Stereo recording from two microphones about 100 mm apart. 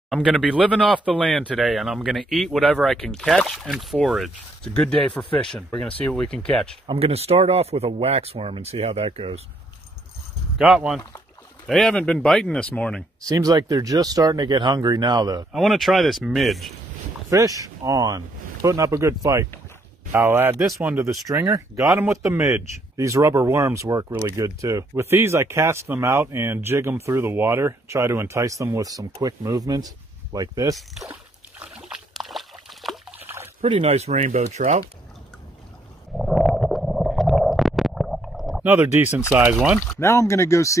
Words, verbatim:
I'm going to be living off the land today, and I'm going to eat whatever I can catch and forage. It's a good day for fishing. We're going to see what we can catch. I'm going to start off with a waxworm and see how that goes. Got one. They haven't been biting this morning. Seems like they're just starting to get hungry now, though. I want to try this midge. Fish on. Putting up a good fight. I'll add this one to the stringer. Got him with the midge. These rubber worms work really good too. With these, I cast them out and jig them through the water. Try to entice them with some quick movements like this. Pretty nice rainbow trout. Another decent sized one. Now I'm going to go see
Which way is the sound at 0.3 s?
10° right (ahead or behind).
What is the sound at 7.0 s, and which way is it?
Speech, 90° right.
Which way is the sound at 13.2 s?
35° right (ahead or behind).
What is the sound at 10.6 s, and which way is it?
Speech, 10° right (ahead or behind).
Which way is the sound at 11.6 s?
5° left (ahead or behind).